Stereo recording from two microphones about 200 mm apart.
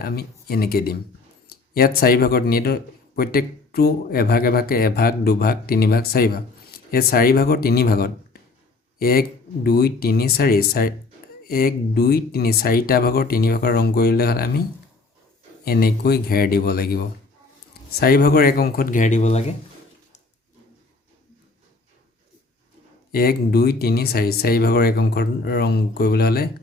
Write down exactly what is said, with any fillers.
আমি এনেকৈ দিম ইয়াত চাৰি ভাগত নিটো প্ৰত্যেকটো এভাগ এভাগে এভাগ দুভাগ তিনি ভাগ চাৰি ভাগ এই চাৰি ভাগৰ তিনি ভাগত এক দুই তিনি চাৰি এক দুই তিনি চাৰিটা ভাগৰ তিনি ভাগৰ ৰং কৰিলে আমি এনেকৈ ঘেৰ দিব লাগিব চাৰি ভাগৰ এক অংশত ঘেৰ দিব লাগে এক দুই তিনি চাৰি চাৰি ভাগৰ এক অংশত ৰং কৰিবলৈ হলে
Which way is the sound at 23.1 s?
50° left (ahead or behind).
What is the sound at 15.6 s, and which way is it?
Speech, 50° left (ahead or behind).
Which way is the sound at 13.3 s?
50° left (ahead or behind).